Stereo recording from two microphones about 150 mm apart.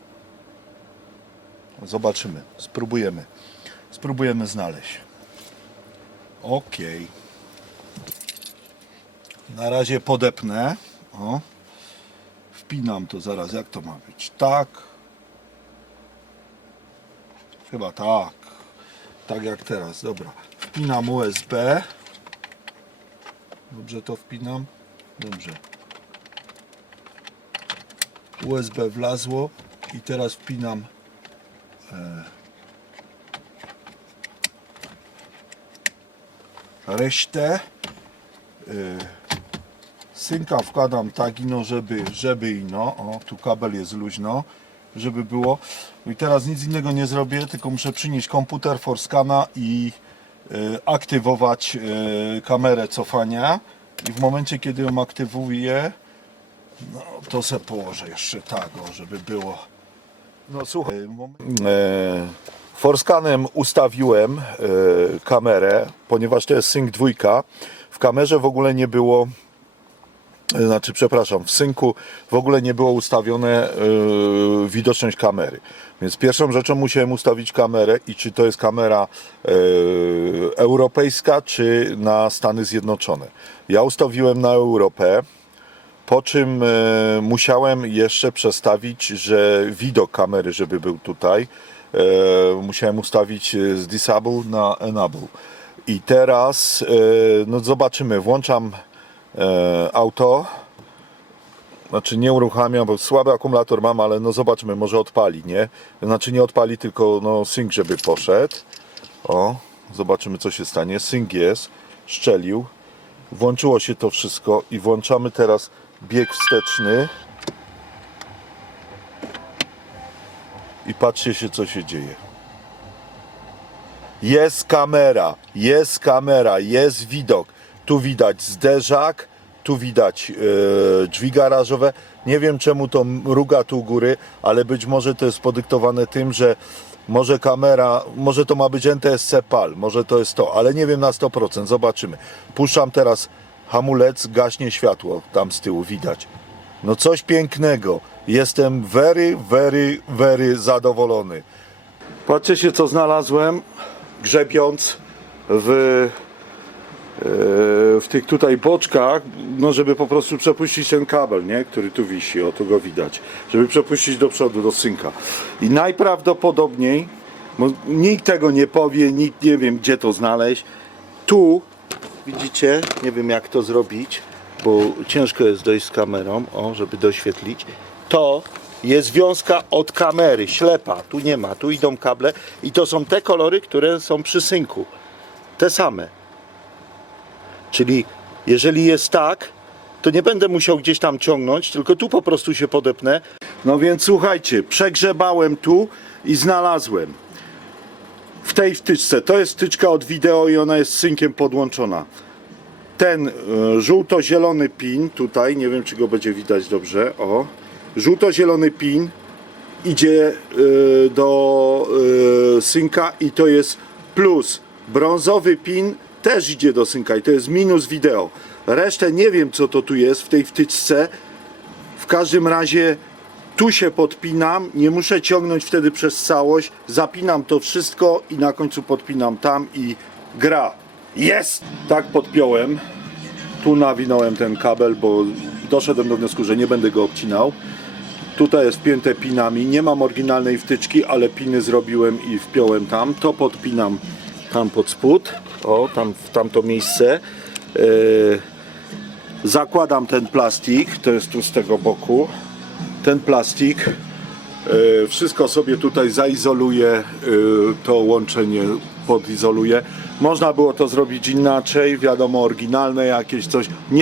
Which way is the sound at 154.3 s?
10° right (ahead or behind).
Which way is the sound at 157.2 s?
10° right (ahead or behind).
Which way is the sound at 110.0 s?
10° right (ahead or behind).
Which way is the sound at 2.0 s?
10° right (ahead or behind).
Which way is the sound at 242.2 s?
15° right (ahead or behind).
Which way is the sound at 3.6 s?
10° right (ahead or behind).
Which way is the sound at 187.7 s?
15° right (ahead or behind).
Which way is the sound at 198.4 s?
10° right (ahead or behind).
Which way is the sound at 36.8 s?
5° right (ahead or behind).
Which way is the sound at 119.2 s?
10° right (ahead or behind).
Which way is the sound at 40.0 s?
5° right (ahead or behind).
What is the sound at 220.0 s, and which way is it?
Speech, 10° right (ahead or behind).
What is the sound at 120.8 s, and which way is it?
Speech, 10° right (ahead or behind).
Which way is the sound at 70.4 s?
10° right (ahead or behind).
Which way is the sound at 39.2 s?
10° right (ahead or behind).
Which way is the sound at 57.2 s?
10° right (ahead or behind).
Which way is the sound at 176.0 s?
15° right (ahead or behind).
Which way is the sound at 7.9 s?
5° right (ahead or behind).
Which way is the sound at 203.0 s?
10° right (ahead or behind).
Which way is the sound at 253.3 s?
10° right (ahead or behind).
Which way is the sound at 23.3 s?
10° right (ahead or behind).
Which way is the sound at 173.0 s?
15° right (ahead or behind).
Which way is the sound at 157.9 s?
10° right (ahead or behind).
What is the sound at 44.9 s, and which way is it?
Speech, 5° right (ahead or behind).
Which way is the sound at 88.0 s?
10° right (ahead or behind).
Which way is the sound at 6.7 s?
10° right (ahead or behind).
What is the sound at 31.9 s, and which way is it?
Speech, 10° right (ahead or behind).